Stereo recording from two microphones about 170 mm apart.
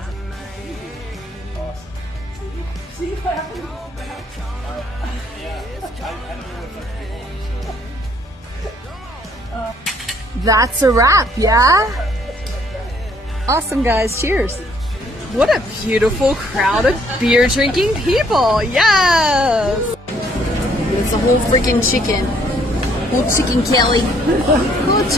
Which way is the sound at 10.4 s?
20° right (ahead or behind).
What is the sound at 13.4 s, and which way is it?
Speech, 15° right (ahead or behind).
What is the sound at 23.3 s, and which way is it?
Speech, 20° left (ahead or behind).